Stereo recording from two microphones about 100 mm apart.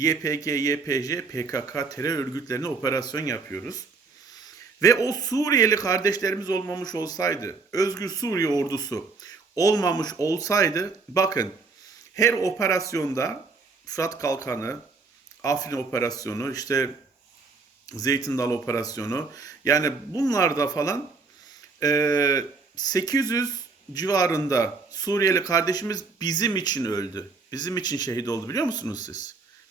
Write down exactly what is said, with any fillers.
Y P G, Y P J, P K K terör örgütlerine operasyon yapıyoruz. Ve o Suriyeli kardeşlerimiz olmamış olsaydı, Özgür Suriye ordusu olmamış olsaydı, bakın her operasyonda Fırat Kalkanı, Afrin operasyonu, işte Zeytin Dalı operasyonu, yani bunlarda falan e, sekiz yüz civarında Suriyeli kardeşimiz bizim için öldü. Bizim için şehit oldu, biliyor musunuz siz?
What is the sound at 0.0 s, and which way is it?
Speech, 35° left (ahead or behind).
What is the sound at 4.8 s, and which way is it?
Speech, 35° left (ahead or behind).